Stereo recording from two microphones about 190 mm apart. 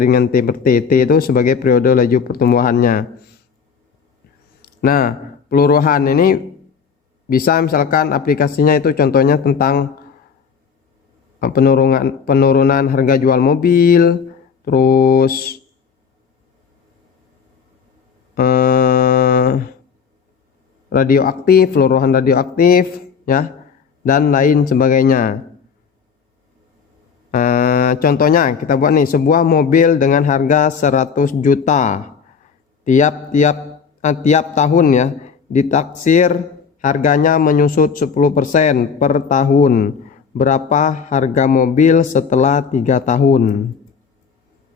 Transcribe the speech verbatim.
dengan T per T. T itu sebagai periode laju pertumbuhannya. Nah, peluruhan ini bisa misalkan aplikasinya itu contohnya tentang penurunan penurunan harga jual mobil, terus eh, radioaktif, peluruhan radioaktif ya, dan lain sebagainya. Uh, contohnya kita buat nih sebuah mobil dengan harga seratus juta, tiap-tiap uh, tiap tahun ya ditaksir harganya menyusut sepuluh persen per tahun. Berapa harga mobil setelah tiga tahun?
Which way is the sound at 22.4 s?
50° left (ahead or behind).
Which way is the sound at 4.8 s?
50° left (ahead or behind).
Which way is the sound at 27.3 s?
45° left (ahead or behind).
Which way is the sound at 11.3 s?
50° left (ahead or behind).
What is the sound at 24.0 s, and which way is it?
Speech, 45° left (ahead or behind).